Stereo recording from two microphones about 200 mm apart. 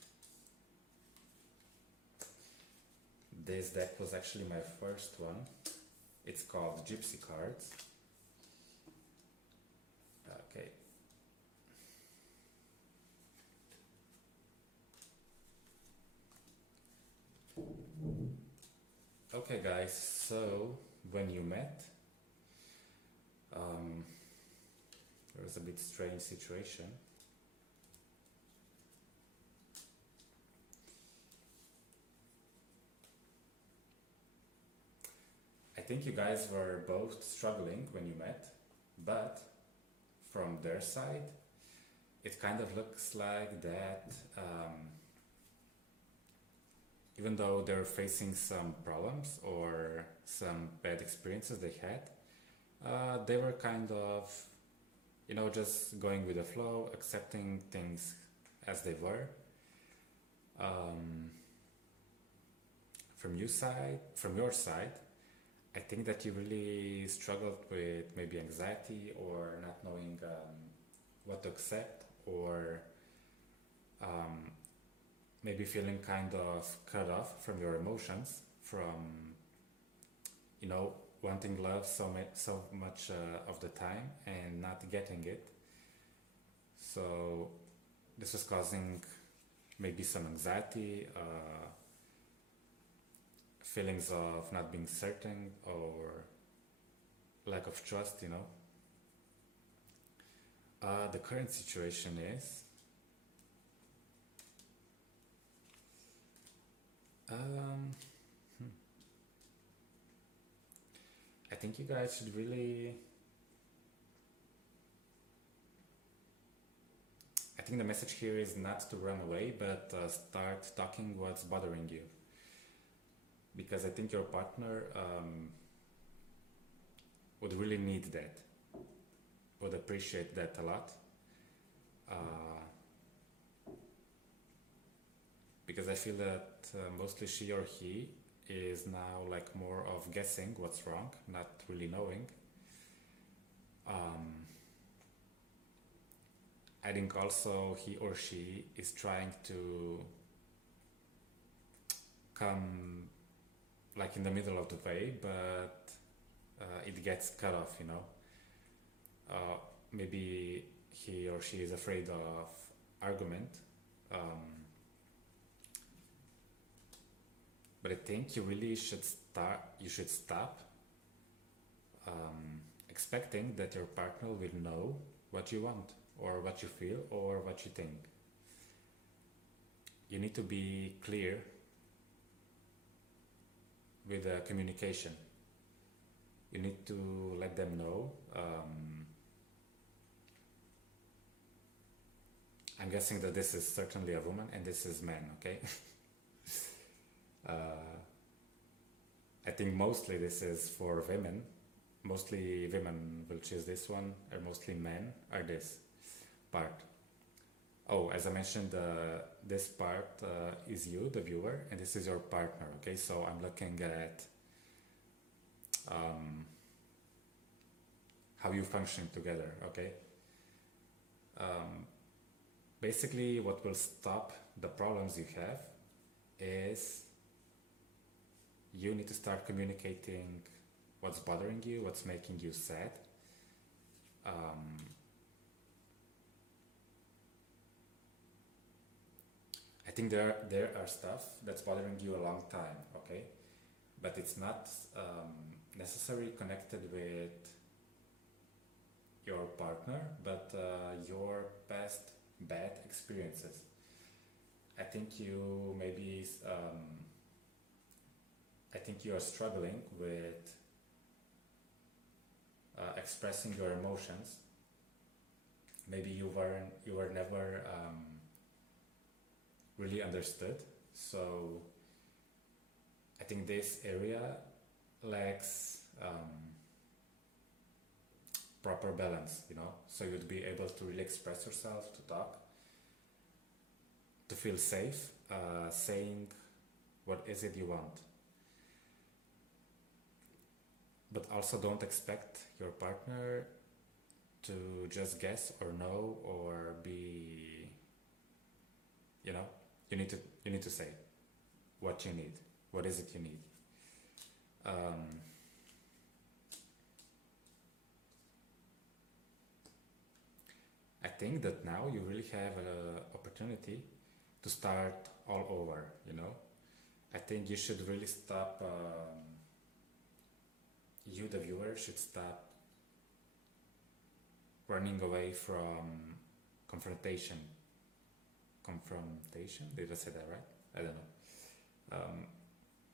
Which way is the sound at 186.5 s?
55° right (ahead or behind).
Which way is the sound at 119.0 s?
60° right (ahead or behind).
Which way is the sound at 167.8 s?
60° right (ahead or behind).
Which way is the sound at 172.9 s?
60° right (ahead or behind).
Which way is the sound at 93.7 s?
60° right (ahead or behind).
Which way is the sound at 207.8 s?
60° right (ahead or behind).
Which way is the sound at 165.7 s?
55° right (ahead or behind).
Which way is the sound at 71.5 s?
55° right (ahead or behind).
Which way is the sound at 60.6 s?
55° right (ahead or behind).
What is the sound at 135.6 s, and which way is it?
Speech, 55° right (ahead or behind).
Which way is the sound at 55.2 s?
55° right (ahead or behind).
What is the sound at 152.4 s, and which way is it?
Speech, 55° right (ahead or behind).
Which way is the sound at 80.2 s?
60° right (ahead or behind).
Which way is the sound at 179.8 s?
60° right (ahead or behind).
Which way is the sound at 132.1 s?
60° right (ahead or behind).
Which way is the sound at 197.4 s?
55° right (ahead or behind).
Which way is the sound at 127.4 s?
55° right (ahead or behind).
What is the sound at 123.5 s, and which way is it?
Speech, 55° right (ahead or behind).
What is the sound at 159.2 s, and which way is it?
Speech, 55° right (ahead or behind).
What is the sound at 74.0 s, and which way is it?
Speech, 55° right (ahead or behind).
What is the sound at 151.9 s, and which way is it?
Tick-tock, 55° right (ahead or behind).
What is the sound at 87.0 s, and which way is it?
Speech, 55° right (ahead or behind).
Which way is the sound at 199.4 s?
55° right (ahead or behind).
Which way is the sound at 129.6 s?
55° right (ahead or behind).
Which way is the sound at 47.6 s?
60° right (ahead or behind).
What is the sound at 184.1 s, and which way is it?
Speech, 60° right (ahead or behind).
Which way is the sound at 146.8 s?
60° right (ahead or behind).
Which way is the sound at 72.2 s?
55° right (ahead or behind).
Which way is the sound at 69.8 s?
60° right (ahead or behind).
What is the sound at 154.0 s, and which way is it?
Speech, 60° right (ahead or behind).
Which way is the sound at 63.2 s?
60° right (ahead or behind).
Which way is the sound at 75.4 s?
55° right (ahead or behind).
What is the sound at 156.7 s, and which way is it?
Speech, 60° right (ahead or behind).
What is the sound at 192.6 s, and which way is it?
Speech, 60° right (ahead or behind).